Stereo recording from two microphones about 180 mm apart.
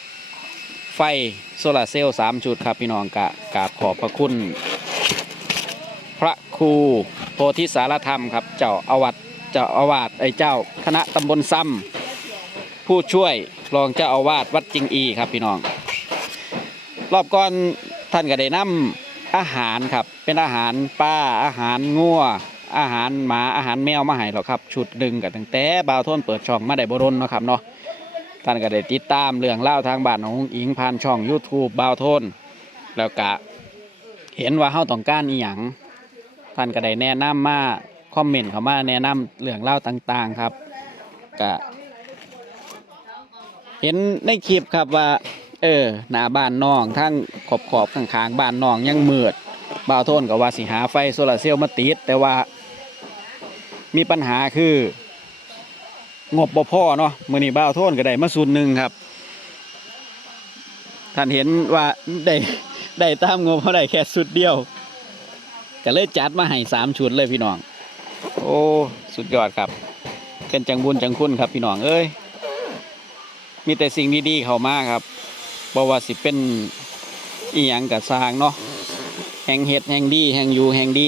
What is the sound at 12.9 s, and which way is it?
Speech, 5° right (ahead or behind).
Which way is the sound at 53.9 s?
15° right (ahead or behind).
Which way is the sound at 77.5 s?
5° right (ahead or behind).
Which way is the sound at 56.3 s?
5° left (ahead or behind).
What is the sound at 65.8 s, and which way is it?
Speech, 35° right (ahead or behind).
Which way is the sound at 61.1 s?
10° right (ahead or behind).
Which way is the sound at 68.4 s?
10° right (ahead or behind).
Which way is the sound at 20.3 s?
10° right (ahead or behind).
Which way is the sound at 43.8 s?
20° right (ahead or behind).